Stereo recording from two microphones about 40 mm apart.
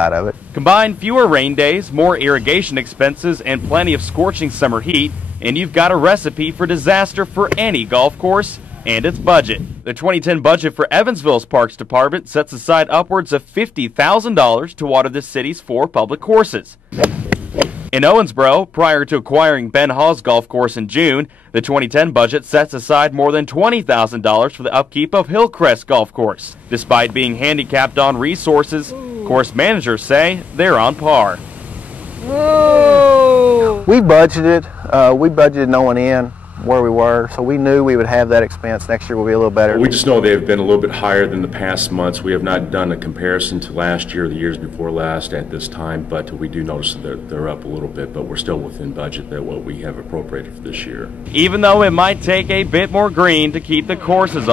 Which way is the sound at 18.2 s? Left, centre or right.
Right.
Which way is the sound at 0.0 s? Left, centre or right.
Right.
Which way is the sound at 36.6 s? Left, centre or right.
Right.